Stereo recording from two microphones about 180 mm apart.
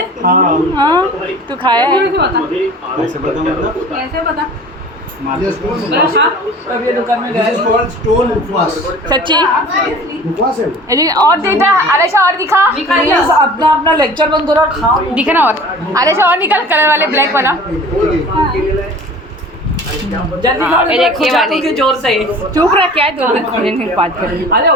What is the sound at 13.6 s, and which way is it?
Speech, 25° right (ahead or behind).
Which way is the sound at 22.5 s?
30° right (ahead or behind).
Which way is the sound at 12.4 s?
15° right (ahead or behind).